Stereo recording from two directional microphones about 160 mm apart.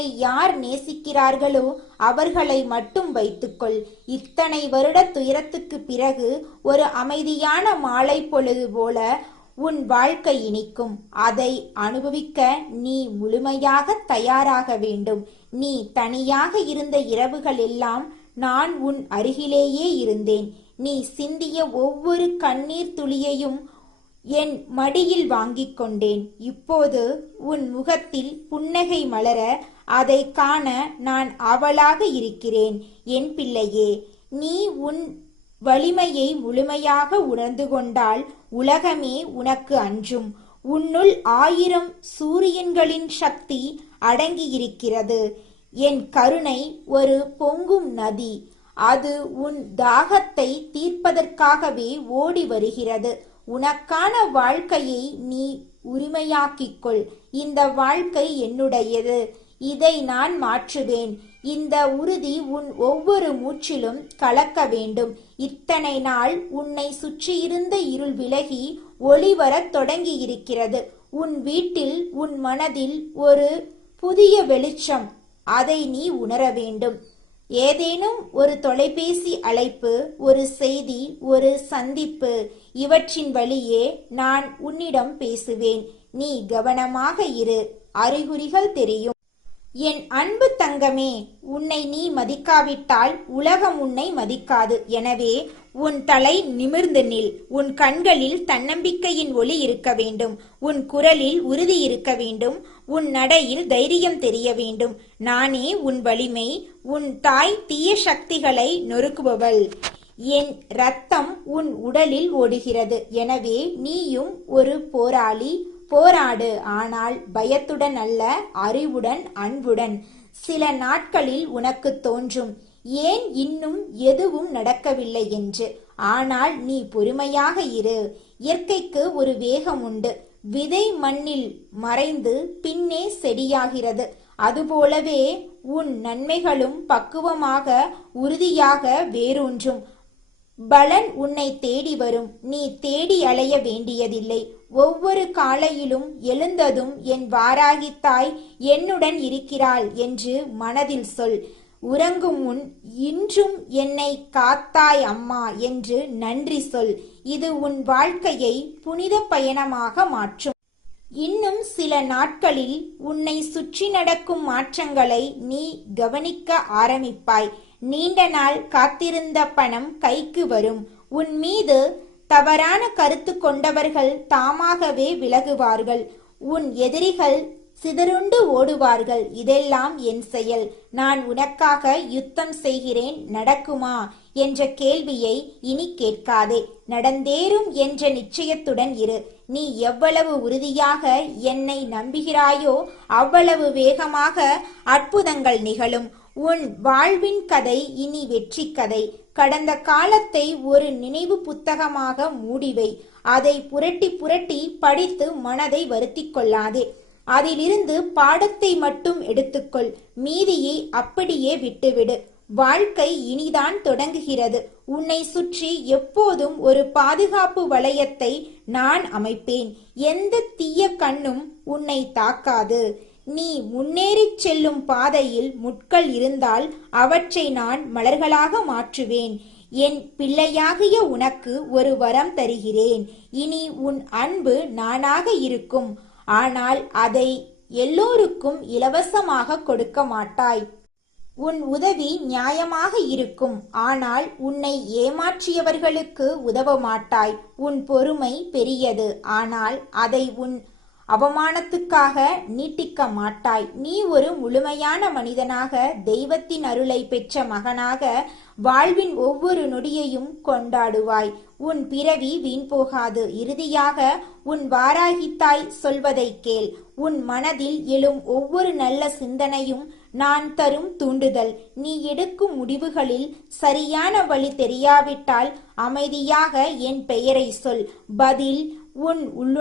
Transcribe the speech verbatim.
யார் நேசிக்கிறார்களோ அவர்களை மட்டும் வைத்துக்கொள். இத்தனை வருட துயரத்துக்கு பிறகு ஒரு அமைதியான மாலை பொழுது போல உன் வாழ்க்கை இனிக்கும். அதை அனுபவிக்க நீ முழுமையாக தயாராக வேண்டும். நீ தனியாக இருந்த இரவுகள் எல்லாம் நான் உன் அருகிலேயே இருந்தேன். நீ சிந்திய ஒவ்வொரு கண்ணீர் துளியையும் என் மடியில் வாங்கிக் கொண்டேன். இப்போது உன் முகத்தில் புன்னகை மலர அதை காண நான் ஆவலாக இருக்கிறேன். என் பிள்ளையே, நீ உன் வலிமையை முழுமையாக உணர்ந்து கொண்டால் உலகமே உனக்கு அஞ்சும். உன்னுள் ஆயிரம் சூரியன்களின் சக்தி அடங்கியிருக்கிறது. என் கருணை ஒரு பொங்கும் நதி. அது உன் தாகத்தை தீர்ப்பதற்காகவே ஓடி வருகிறது. உனக்கான வாழ்க்கையை நீ உரிமையாக்கிக்கொள். இந்த வாழ்க்கை என்னுடையது. இதை நான் மாற்றுவேன். இந்த உறுதி உன் ஒவ்வொரு மூச்சிலும் கலக்க வேண்டும். இத்தனை நாள் உன்னை சுற்றியிருந்த இருள் விலகி ஒளி வரத் தொடங்கி இருக்கிறது. உன் வீட்டில், உன் மனதில் ஒரு புதிய வெளிச்சம். அதை நீ உணர வேண்டும். ஏதேனும் ஒரு தொலைபேசி அழைப்பு, ஒரு செய்தி, ஒரு சந்திப்பு, இவற்றின் வழியே நான் உன்னிடம் பேசுவேன். நீ கவனமாக இரு. அறிகுறிகள் தெரியும். என் அன்பு தங்கமே, உன்னை நீ மதிக்காவிட்டால் உலகம் உன்னை மதிக்காது. எனவே உன் தலை நிமிர்ந்து நில். உன் கண்களில் தன்னம்பிக்கையின் ஒளி இருக்க வேண்டும். உன் குரலில் உறுதி இருக்க வேண்டும். உன் நடையில் தைரியம் தெரிய வேண்டும். நானே உன் வலிமை. உன் தாய் தீய சக்திகளை நொறுக்குபவள். என் இரத்தம் உன் உடலில் ஓடுகிறது. எனவே நீயும் ஒரு போராளி. போராடு, ஆனால் பயத்துடன் அல்ல, அறிவுடன், அன்புடன். சில நாட்களில் உனக்கு தோன்றும், ஏன் இன்னும் எதுவும் நடக்கவில்லை என்று. ஆனால் நீ பொறுமையாக இரு. இயற்கைக்கு ஒரு வேகம் உண்டு. விதை மண்ணில் மறைந்து பின்னே செடியாகிறது. அதுபோலவே உன் நன்மைகளும் பக்குவமாக, உறுதியாக வேரூன்றும். பலன் உன்னை தேடி வரும். நீ தேடி அலைய வேண்டியதில்லை. ஒவ்வொரு காலையிலும் எழுந்ததும் என் வாராகி தாய் என்னுடன் இருக்கிறாள் என்று மனதில் சொல். உறங்கும் முன் இன்றும் என்னை காத்தாய் அம்மா என்று நன்றி சொல். இது உன் வாழ்க்கையை புனித பயணமாக மாற்றும். இன்னும் சில நாட்களில் உன்னை சுற்றி நடக்கும் மாற்றங்களை நீ கவனிக்க ஆரம்பிப்பாய். நீண்ட நாள் காத்திருந்த பணம் கைக்கு வரும். உன் மீது தவறான கருத்து கொண்டவர்கள் தாமாகவே விலகுவார்கள். உன் எதிரிகள் சிதறுண்டு ஓடுவார்கள். இதெல்லாம் என் செயல். நான் உனக்காக யுத்தம் செய்கிறேன். நடக்குமா என்ற கேள்வியை இனி கேட்காதே. நடந்தேறும் என்ற நிச்சயத்துடன் இரு. நீ எவ்வளவு உறுதியாக என்னை நம்புகிறாயோ அவ்வளவு வேகமாக அற்புதங்கள் நிகழும். உன் வாழ்வின் கதை இனி வெற்றி கதை. கடந்த காலத்தை ஒரு நினைவு புத்தகமாக மூடிவை. அதை புரட்டி புரட்டி படித்து மனதை வருத்தி கொள்ளாதே. அதிலிருந்து பாடத்தை மட்டும் எடுத்துக்கொள். மீதியை அப்படியே விட்டுவிடு. வாழ்க்கை இனிதான் தொடங்குகிறது. உன்னை சுற்றி எப்போதும் ஒரு பாதுகாப்பு வளையத்தை நான் அமைப்பேன். எந்த தீய கண்ணும் உன்னை தாக்காது. நீ முன்னேறிச் செல்லும் பாதையில் முட்கள் இருந்தால் அவற்றை நான் மலர்களாக மாற்றுவேன். என் பிள்ளையாகிய உனக்கு ஒரு வரம் தருகிறேன். இனி உன் அன்பு நானாக இருக்கும். ஆனால் அதை எல்லோருக்கும் இலவசமாக கொடுக்க மாட்டாய். உன் உதவி நியாயமாக இருக்கும். ஆனால் உன்னை ஏமாற்றியவர்களுக்கு உதவ மாட்டாய். உன் பொறுமை பெரியது. ஆனால் அதை உன் அவமானத்துக்காக நீட்டிக்க மாட்டாய். நீ ஒரு முழுமையான மனிதனாக, தெய்வத்தின் அருளை பெற்ற மகனாக வாழ்வின் ஒவ்வொரு நொடியையும் கொண்டாடுவாய். உன் பிறவி வீண் போகாது. இறுதியாக உன் வாராகித்தாய் சொல்வதை கேள். உன் மனதில் எழும் ஒவ்வொரு நல்ல சிந்தனையும் நான் தரும் தூண்டுதல். நீ எடுக்கும் முடிவுகளில் சரியான வழி தெரியாவிட்டால் அமைதியாக என் பெயரை சொல். பதில் உன் உள்ளு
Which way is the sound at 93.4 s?
35° left (ahead or behind).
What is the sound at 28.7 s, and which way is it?
A woman's voice, 35° left (ahead or behind).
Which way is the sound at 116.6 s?
30° left (ahead or behind).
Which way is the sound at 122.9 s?
30° left (ahead or behind).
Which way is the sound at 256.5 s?
30° left (ahead or behind).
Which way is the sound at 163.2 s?
35° left (ahead or behind).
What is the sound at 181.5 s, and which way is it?
A woman's voice, 35° left (ahead or behind).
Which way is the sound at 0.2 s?
30° left (ahead or behind).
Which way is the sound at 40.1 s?
25° left (ahead or behind).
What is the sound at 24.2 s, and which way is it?
A woman's voice, 35° left (ahead or behind).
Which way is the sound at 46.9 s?
30° left (ahead or behind).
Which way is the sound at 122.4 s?
20° left (ahead or behind).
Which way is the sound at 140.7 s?
30° left (ahead or behind).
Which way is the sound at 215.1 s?
35° left (ahead or behind).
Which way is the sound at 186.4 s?
35° left (ahead or behind).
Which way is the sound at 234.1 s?
40° left (ahead or behind).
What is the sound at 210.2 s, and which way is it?
A woman's voice, 35° left (ahead or behind).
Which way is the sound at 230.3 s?
45° left (ahead or behind).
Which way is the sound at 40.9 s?
40° left (ahead or behind).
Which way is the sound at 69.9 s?
30° left (ahead or behind).